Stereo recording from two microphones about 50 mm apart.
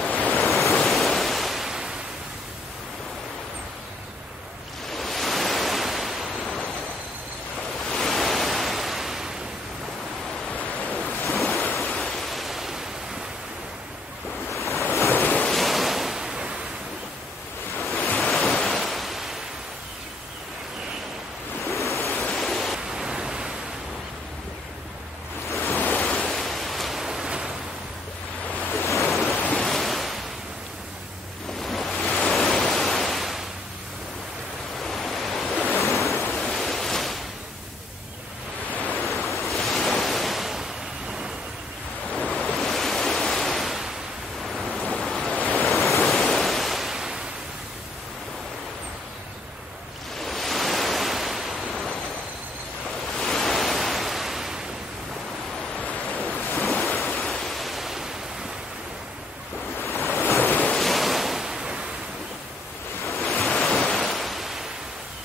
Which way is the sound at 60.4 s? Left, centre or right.
Left.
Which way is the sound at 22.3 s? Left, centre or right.
Centre.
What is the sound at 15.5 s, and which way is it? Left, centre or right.
Waves, centre.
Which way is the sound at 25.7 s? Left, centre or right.
Left.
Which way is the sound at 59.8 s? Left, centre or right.
Left.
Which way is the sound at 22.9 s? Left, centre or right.
Centre.